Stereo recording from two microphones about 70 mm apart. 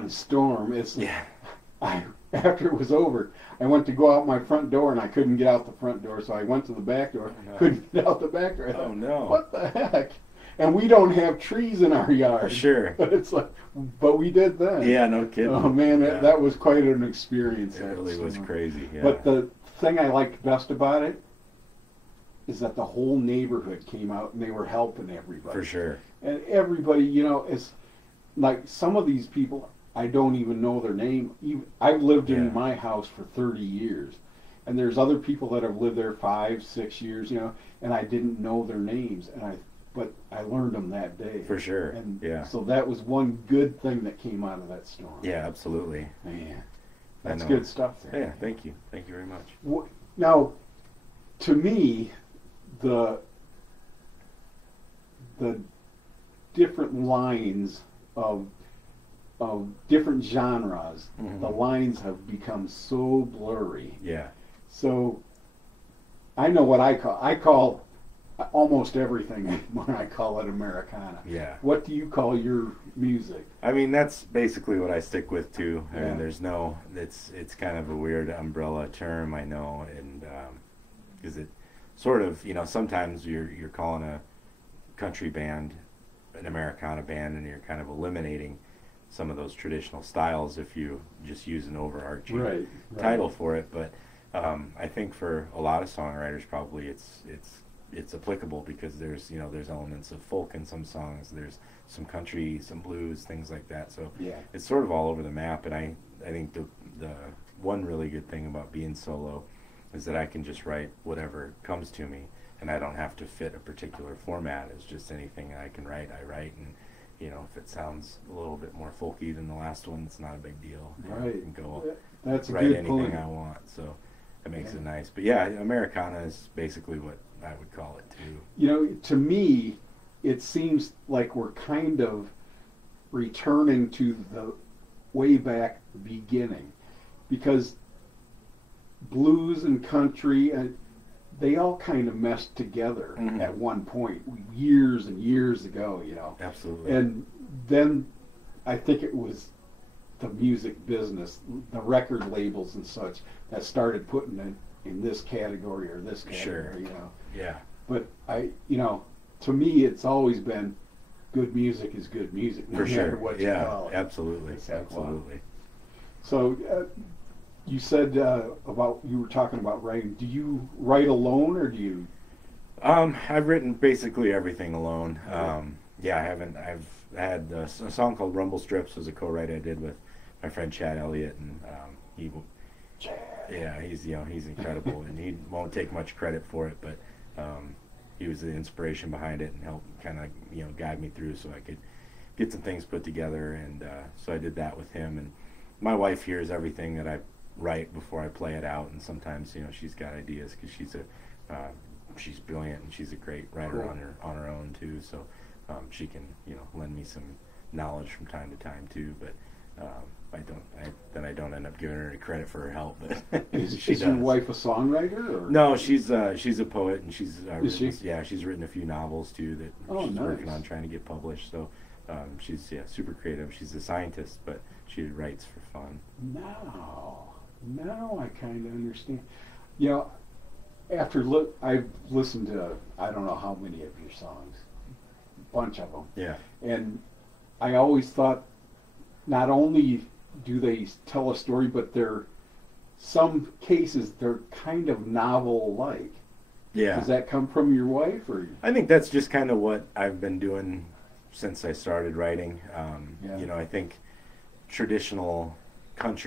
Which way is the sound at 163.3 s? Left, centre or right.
Centre.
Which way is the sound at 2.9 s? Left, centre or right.
Centre.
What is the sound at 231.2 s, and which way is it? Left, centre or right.
Speech, centre.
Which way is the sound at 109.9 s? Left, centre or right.
Centre.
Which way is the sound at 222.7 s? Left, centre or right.
Centre.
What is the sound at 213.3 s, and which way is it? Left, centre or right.
Speech, centre.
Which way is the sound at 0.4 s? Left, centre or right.
Centre.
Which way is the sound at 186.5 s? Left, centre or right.
Centre.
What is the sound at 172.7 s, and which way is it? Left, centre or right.
Speech, centre.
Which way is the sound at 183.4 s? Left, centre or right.
Centre.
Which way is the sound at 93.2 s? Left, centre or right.
Centre.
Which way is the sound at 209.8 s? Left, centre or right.
Centre.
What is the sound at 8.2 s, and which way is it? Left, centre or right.
A man's voice, centre.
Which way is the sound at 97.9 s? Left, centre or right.
Centre.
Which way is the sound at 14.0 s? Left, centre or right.
Centre.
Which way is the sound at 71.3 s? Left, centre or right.
Centre.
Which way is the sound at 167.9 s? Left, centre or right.
Centre.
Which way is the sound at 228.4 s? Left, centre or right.
Right.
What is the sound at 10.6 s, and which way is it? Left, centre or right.
A man's voice, centre.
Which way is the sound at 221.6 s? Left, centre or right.
Centre.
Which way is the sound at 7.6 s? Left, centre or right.
Centre.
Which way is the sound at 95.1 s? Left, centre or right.
Centre.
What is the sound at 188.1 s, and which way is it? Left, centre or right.
Speech, centre.